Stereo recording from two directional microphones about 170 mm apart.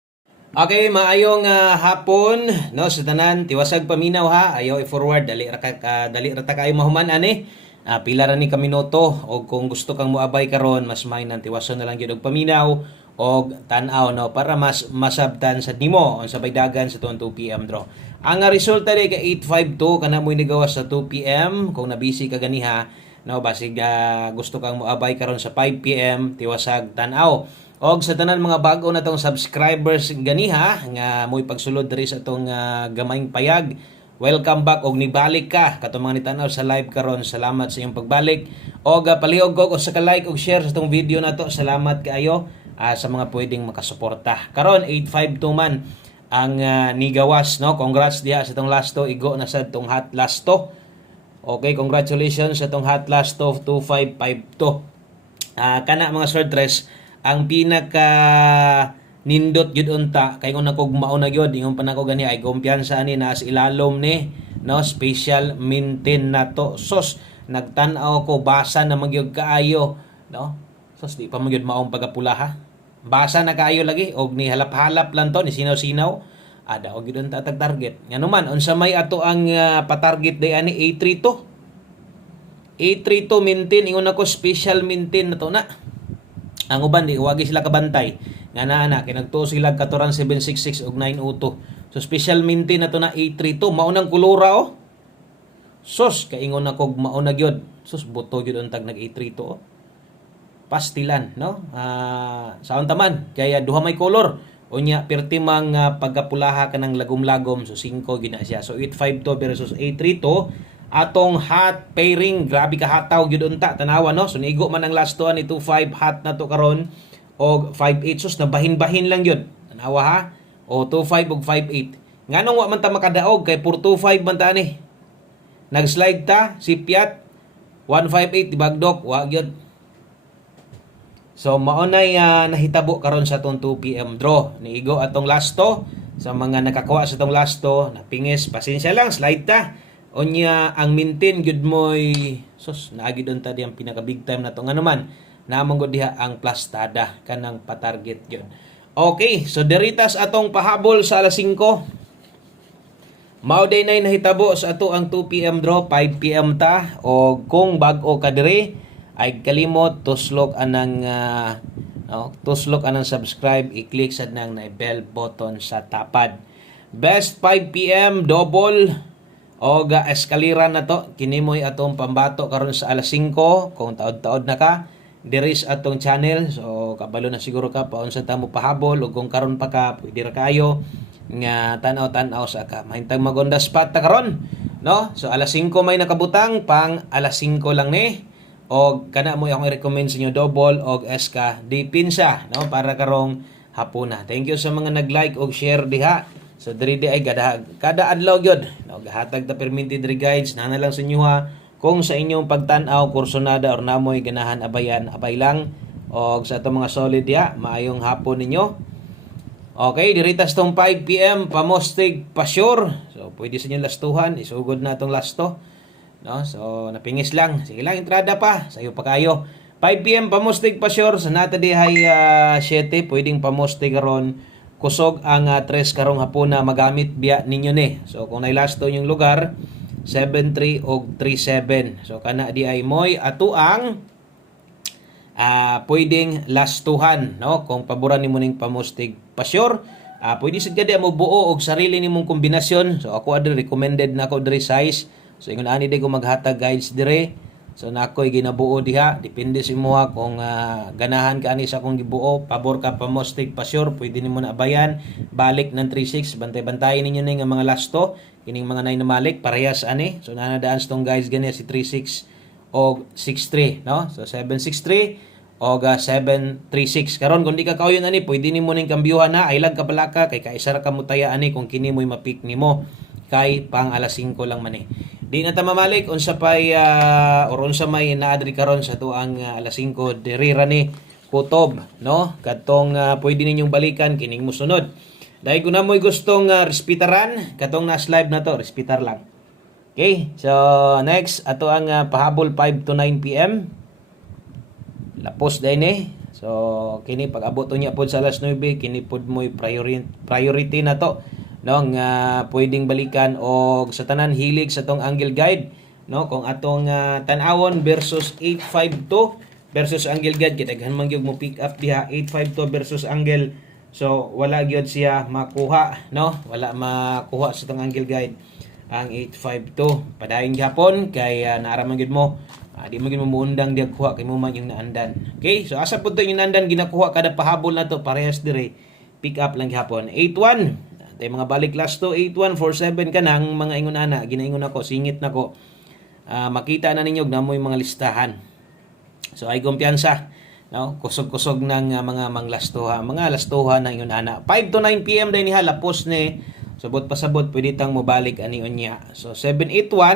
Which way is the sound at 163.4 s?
25° right (ahead or behind).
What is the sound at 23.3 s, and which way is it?
Speech, 30° right (ahead or behind).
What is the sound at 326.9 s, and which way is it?
A man's voice, 35° right (ahead or behind).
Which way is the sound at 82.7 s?
30° right (ahead or behind).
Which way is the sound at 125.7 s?
30° right (ahead or behind).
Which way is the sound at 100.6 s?
30° right (ahead or behind).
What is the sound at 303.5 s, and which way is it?
Speech, 20° right (ahead or behind).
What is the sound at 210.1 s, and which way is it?
Speech, 30° right (ahead or behind).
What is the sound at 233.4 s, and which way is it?
Speech, 25° right (ahead or behind).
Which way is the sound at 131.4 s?
20° right (ahead or behind).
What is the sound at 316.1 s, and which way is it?
Speech, 35° right (ahead or behind).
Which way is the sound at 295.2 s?
20° right (ahead or behind).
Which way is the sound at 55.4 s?
30° right (ahead or behind).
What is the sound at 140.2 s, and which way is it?
Speech, 35° right (ahead or behind).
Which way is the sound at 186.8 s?
25° right (ahead or behind).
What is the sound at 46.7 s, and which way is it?
Speech, 30° right (ahead or behind).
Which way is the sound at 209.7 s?
30° right (ahead or behind).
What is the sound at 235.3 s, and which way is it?
Speech, 30° right (ahead or behind).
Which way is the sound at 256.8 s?
25° right (ahead or behind).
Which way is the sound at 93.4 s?
30° right (ahead or behind).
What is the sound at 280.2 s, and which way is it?
Speech, 30° right (ahead or behind).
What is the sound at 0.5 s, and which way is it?
A man's voice, 30° right (ahead or behind).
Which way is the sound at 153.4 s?
30° right (ahead or behind).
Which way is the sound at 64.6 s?
25° right (ahead or behind).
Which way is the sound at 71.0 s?
25° right (ahead or behind).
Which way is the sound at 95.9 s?
25° right (ahead or behind).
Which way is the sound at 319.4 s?
40° right (ahead or behind).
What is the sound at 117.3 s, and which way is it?
Speech, 35° right (ahead or behind).